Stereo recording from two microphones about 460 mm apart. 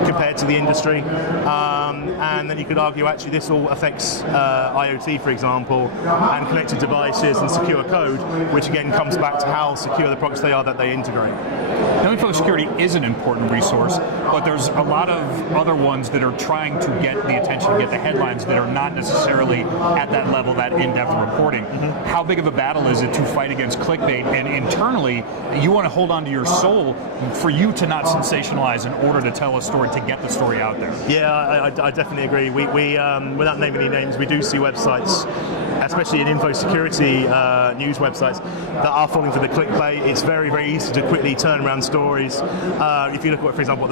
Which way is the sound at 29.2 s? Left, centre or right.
Right.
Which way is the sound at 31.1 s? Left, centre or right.
Left.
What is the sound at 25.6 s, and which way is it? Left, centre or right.
Speech, right.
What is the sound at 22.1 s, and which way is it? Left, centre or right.
Speech, right.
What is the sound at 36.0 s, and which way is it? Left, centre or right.
Speech, left.